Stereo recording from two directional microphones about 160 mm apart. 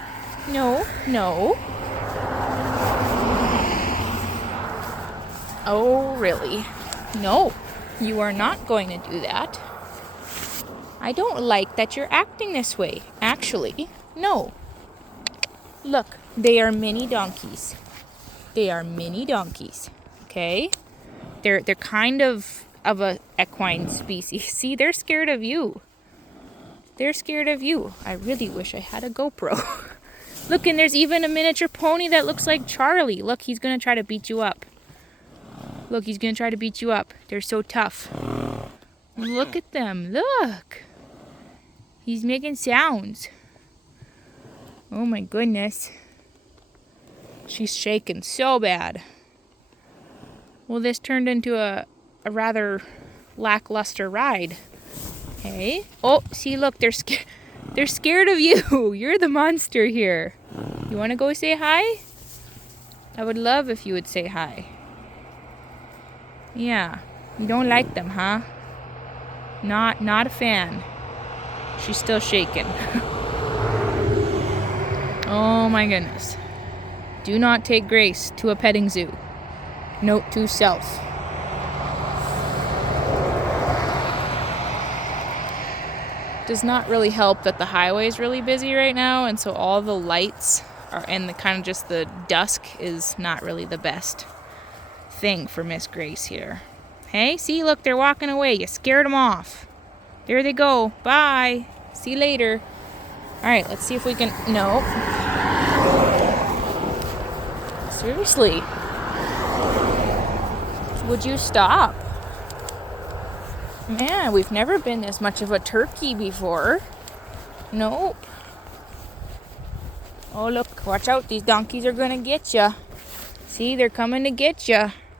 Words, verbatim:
No, no. Oh, really? No, you are not going to do that. I don't like that you're acting this way. Actually, no. Look, they are mini donkeys. They are mini donkeys, okay? They're they're kind of of a equine species. See, they're scared of you. They're scared of you. I really wish I had a GoPro. Look, and there's even a miniature pony that looks like Charlie. Look, he's going to try to beat you up. Look, he's going to try to beat you up. They're so tough. Look at them. Look. He's making sounds. Oh my goodness. She's shaking so bad. Well, this turned into a, a rather lackluster ride. Hey. Oh, see, look, they're scared. They're scared of you. You're the monster here. You want to go say hi? I would love if you would say hi. Yeah. You don't like them, huh? Not, not a fan. She's still shaking. Oh my goodness. Do not take Grace to a petting zoo. Note to self. Does not really help that the highway is really busy right now, and so all the lights are, and the kind of just the dusk is not really the best thing for Miss Grace here. Hey, see, look, they're walking away. You scared them off. There they go. Bye. See you later. All right, let's see if we can... No. Seriously. Would you stop? Man, we've never been this much of a turkey before. Nope. Oh, look. Watch out. These donkeys are going to get you. See, they're coming to get you.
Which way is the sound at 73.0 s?
35° left (ahead or behind).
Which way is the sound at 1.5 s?
50° left (ahead or behind).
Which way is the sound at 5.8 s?
25° right (ahead or behind).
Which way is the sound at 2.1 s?
Centre (ahead or behind).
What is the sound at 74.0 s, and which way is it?
Vehicle, 35° right (ahead or behind).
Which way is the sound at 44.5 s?
5° right (ahead or behind).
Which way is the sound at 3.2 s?
55° left (ahead or behind).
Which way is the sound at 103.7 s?
Centre (ahead or behind).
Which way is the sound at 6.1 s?
Centre (ahead or behind).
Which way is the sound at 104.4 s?
Centre (ahead or behind).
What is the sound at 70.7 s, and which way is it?
Vehicle, 45° left (ahead or behind).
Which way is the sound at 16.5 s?
15° left (ahead or behind).